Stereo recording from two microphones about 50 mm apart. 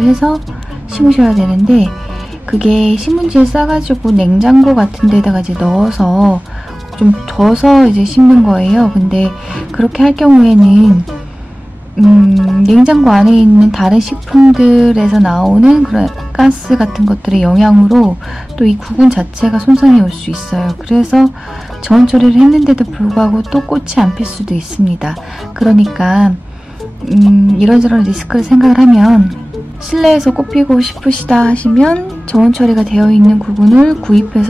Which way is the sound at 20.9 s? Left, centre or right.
Centre.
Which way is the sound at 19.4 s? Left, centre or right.
Centre.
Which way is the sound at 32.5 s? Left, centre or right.
Centre.